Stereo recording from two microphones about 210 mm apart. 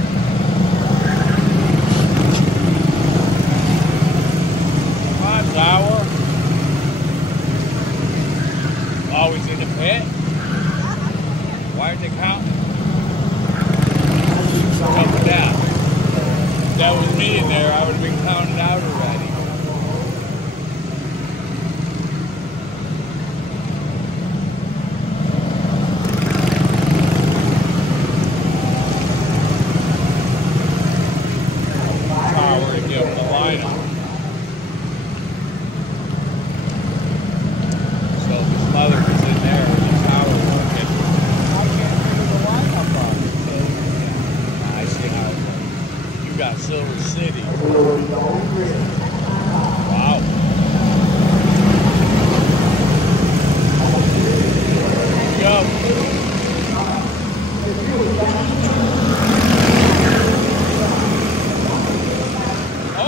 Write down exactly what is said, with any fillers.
Flour. Always in the pit. Why did they count? Up and down. If that was me in there, I would have been counted out already. Power to give them the lineup. Mother was in there and the power working. I can't figure the lineup on it. I see how it works. You got Silver City. Wow. Here we go.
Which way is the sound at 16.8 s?
35° left (ahead or behind).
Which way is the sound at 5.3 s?
35° left (ahead or behind).